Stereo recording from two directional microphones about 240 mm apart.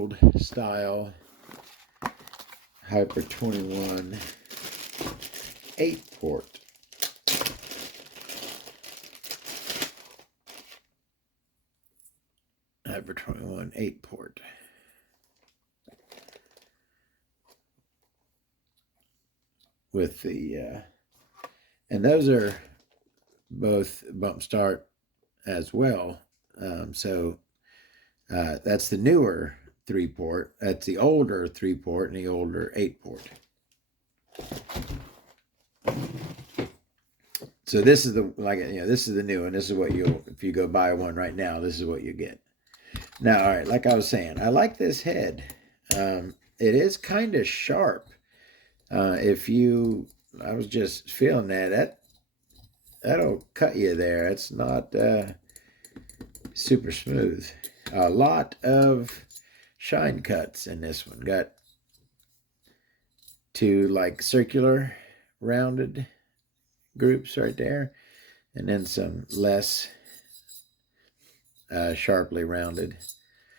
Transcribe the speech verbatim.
old style Hyper twenty-one eight port. Hyper twenty-one eight port. With the, uh, and those are both bump start as well. Um, so uh, that's the newer three port. That's the older three port and the older eight port. So this is the, like, you know, this is the new one. This is what you'll, if you go buy one right now, this is what you get. Now, all right, like I was saying, I like this head. Um, it is kind of sharp. Uh, if you, I was just feeling that, that, that'll cut you there. It's not uh, super smooth. A lot of shine cuts in this one. Got two like circular rounded groups right there, and then some less uh, sharply rounded.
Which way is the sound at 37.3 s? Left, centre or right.
Right.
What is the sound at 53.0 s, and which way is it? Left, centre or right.
Speech, right.